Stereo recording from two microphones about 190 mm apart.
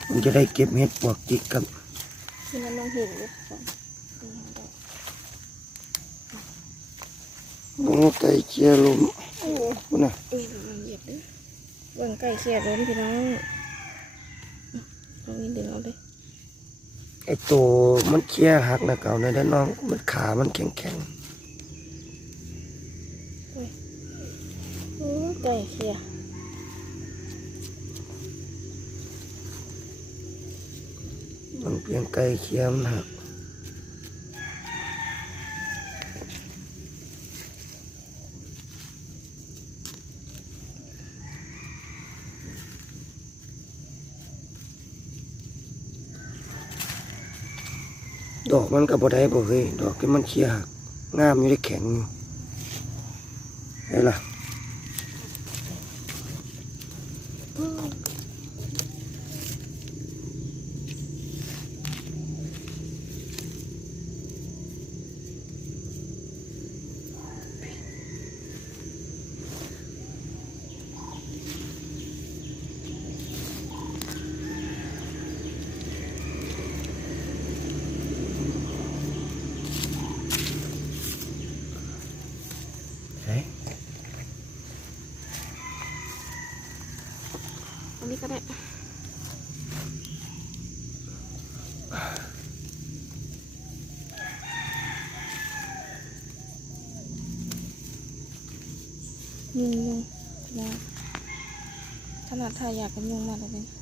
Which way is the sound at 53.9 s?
10° left (ahead or behind).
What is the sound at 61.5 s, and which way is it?
Music, 5° left (ahead or behind).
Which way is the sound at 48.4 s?
Centre (ahead or behind).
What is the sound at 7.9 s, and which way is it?
Speech, centre (ahead or behind).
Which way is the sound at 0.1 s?
5° right (ahead or behind).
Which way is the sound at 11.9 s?
45° right (ahead or behind).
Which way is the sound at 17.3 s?
5° right (ahead or behind).